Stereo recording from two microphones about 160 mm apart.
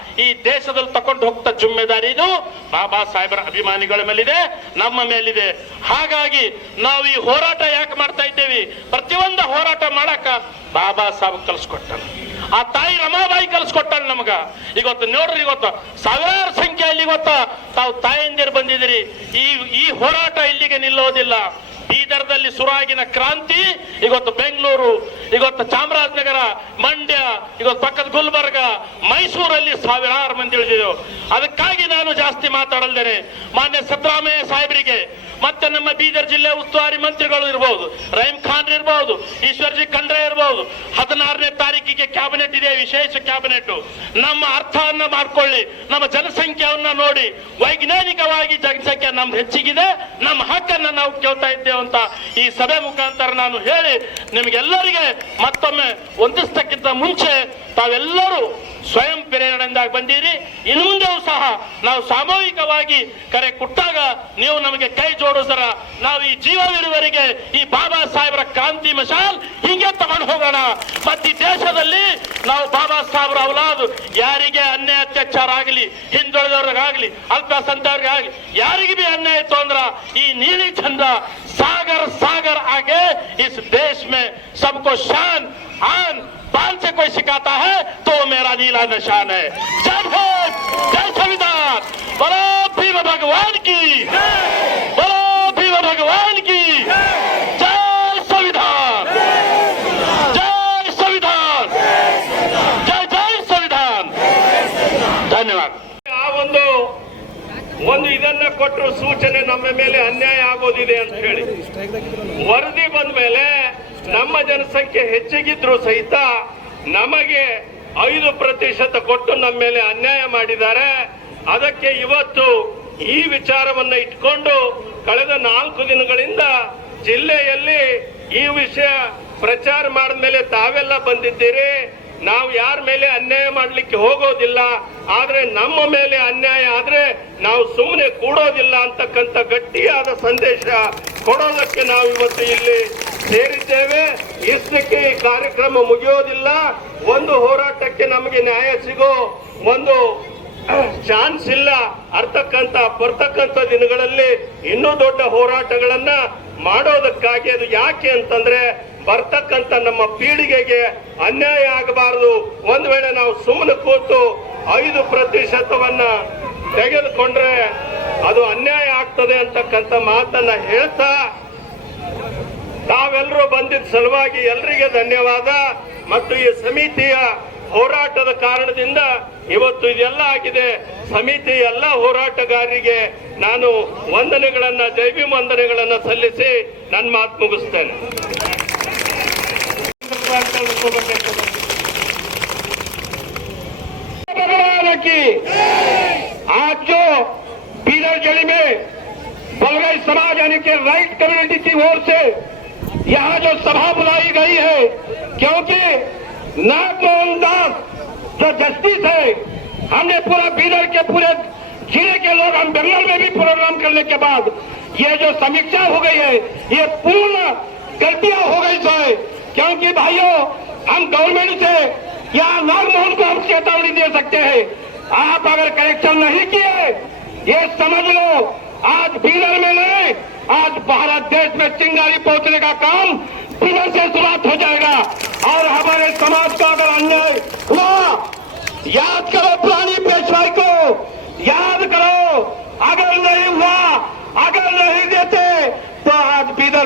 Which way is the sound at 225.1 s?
55° right (ahead or behind).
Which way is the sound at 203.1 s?
55° right (ahead or behind).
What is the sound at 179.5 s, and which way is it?
A man's voice, 55° right (ahead or behind).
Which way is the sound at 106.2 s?
60° right (ahead or behind).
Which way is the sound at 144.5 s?
45° right (ahead or behind).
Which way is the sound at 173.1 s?
60° right (ahead or behind).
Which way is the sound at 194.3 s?
55° right (ahead or behind).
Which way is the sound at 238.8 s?
20° right (ahead or behind).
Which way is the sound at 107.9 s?
65° right (ahead or behind).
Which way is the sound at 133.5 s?
60° right (ahead or behind).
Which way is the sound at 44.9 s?
45° right (ahead or behind).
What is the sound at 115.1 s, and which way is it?
A man's voice, 65° right (ahead or behind).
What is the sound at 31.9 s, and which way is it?
A man's voice, 45° right (ahead or behind).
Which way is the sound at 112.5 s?
65° right (ahead or behind).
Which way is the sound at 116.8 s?
55° right (ahead or behind).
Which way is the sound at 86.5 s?
40° right (ahead or behind).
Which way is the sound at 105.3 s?
40° right (ahead or behind).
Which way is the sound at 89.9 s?
40° right (ahead or behind).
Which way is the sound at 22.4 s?
40° right (ahead or behind).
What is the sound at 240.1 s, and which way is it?
A man's voice, 45° right (ahead or behind).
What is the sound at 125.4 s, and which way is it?
A man's voice, 65° right (ahead or behind).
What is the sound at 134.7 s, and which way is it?
A man's voice, 60° right (ahead or behind).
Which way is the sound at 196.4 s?
55° right (ahead or behind).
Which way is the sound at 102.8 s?
40° right (ahead or behind).